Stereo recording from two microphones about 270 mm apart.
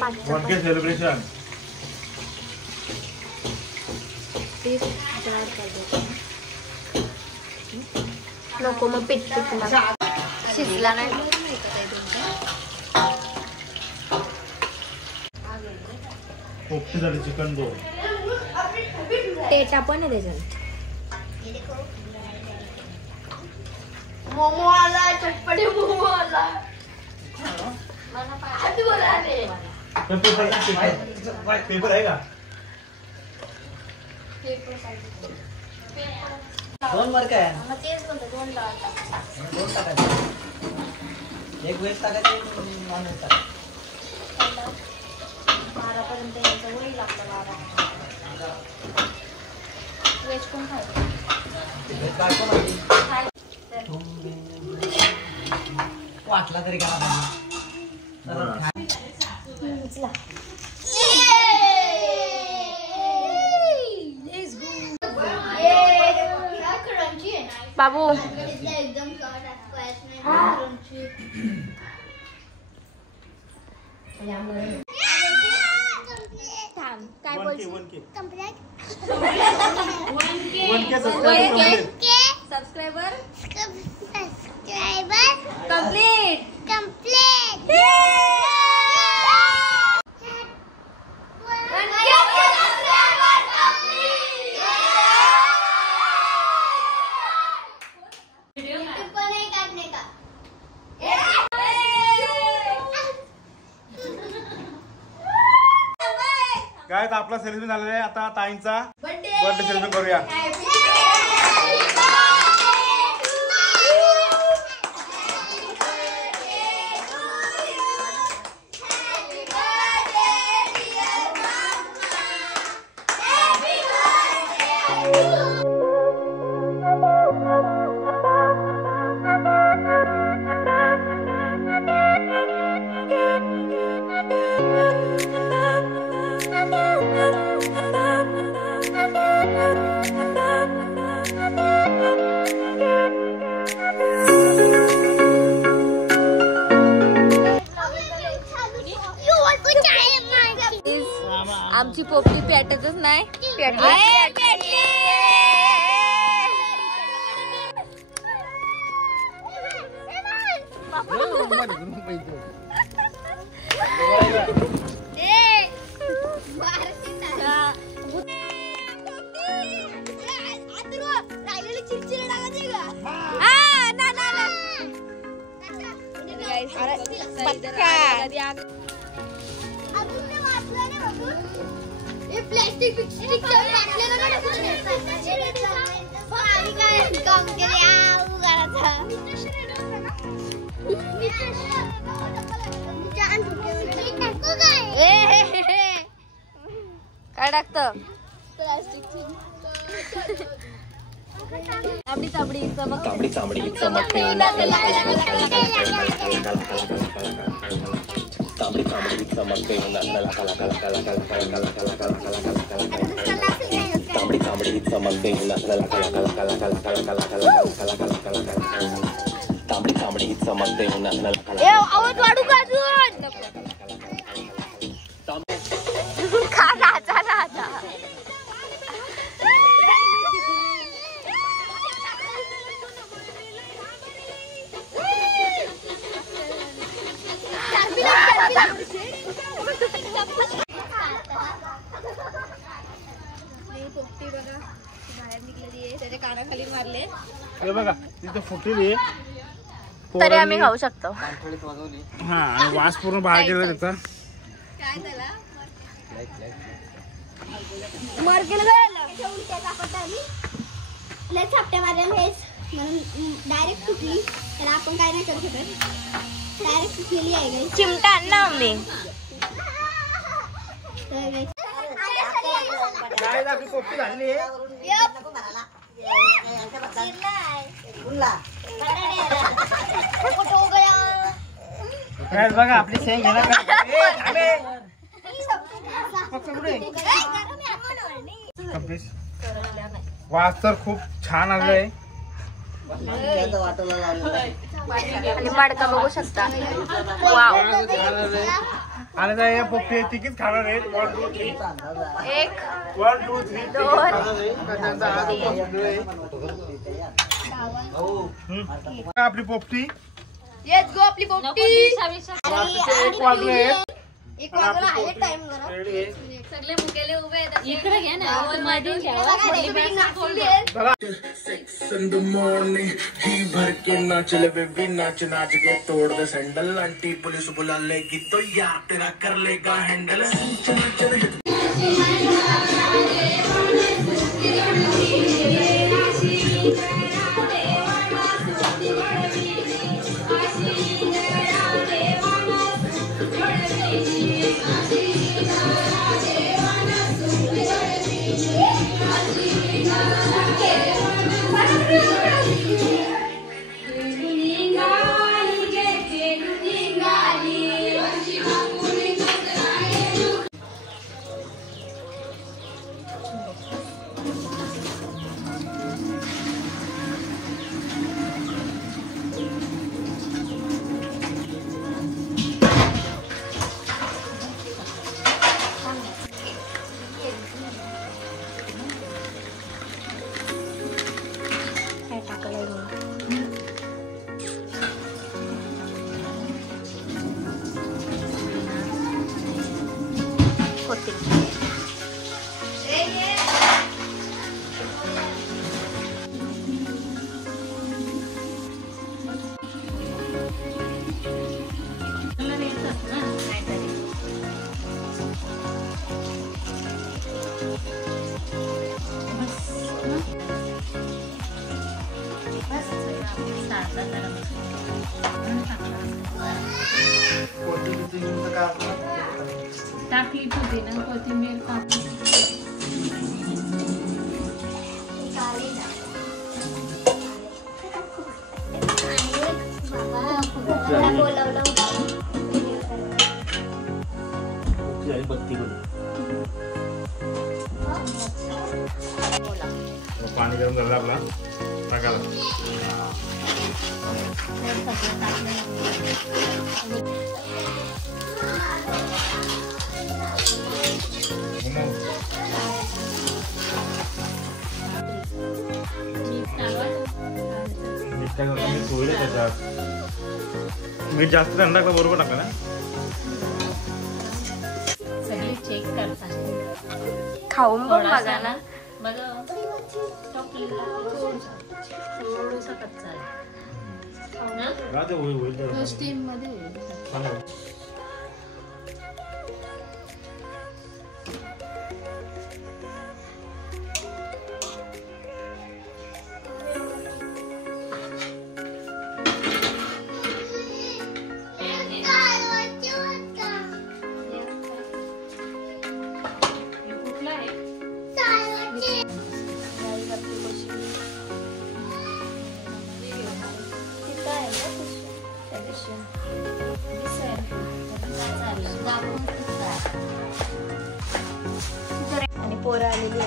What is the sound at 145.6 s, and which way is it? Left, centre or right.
Music, centre.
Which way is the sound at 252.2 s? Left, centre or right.
Centre.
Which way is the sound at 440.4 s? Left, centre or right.
Left.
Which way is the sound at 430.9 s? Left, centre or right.
Centre.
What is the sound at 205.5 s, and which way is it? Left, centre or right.
A child's voice, centre.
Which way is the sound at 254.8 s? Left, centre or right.
Left.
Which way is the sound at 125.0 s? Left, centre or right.
Centre.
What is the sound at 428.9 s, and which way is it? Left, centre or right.
Mechanisms, centre.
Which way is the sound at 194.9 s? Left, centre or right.
Centre.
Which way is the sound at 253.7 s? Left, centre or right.
Centre.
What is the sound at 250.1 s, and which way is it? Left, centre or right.
Speech, centre.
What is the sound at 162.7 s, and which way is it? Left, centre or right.
Music, right.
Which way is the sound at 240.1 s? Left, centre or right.
Left.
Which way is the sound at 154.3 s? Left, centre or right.
Right.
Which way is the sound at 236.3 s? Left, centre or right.
Centre.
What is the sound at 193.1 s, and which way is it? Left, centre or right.
Children playing, left.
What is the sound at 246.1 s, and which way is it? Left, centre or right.
A woman's voice, right.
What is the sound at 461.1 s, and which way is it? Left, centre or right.
Speech, left.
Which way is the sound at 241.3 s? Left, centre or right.
Right.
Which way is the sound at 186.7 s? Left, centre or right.
Right.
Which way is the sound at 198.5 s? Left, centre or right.
Centre.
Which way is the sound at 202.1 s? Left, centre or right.
Centre.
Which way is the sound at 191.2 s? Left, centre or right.
Left.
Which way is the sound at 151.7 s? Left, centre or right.
Centre.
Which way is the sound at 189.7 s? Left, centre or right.
Left.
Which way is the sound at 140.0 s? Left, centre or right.
Centre.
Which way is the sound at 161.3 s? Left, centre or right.
Centre.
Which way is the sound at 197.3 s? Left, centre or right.
Centre.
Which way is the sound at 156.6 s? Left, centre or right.
Right.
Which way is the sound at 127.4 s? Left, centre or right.
Centre.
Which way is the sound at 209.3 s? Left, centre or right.
Left.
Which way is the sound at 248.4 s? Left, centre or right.
Centre.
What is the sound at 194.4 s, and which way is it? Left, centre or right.
Music, centre.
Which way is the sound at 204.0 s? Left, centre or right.
Centre.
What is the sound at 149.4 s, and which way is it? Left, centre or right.
Children playing, left.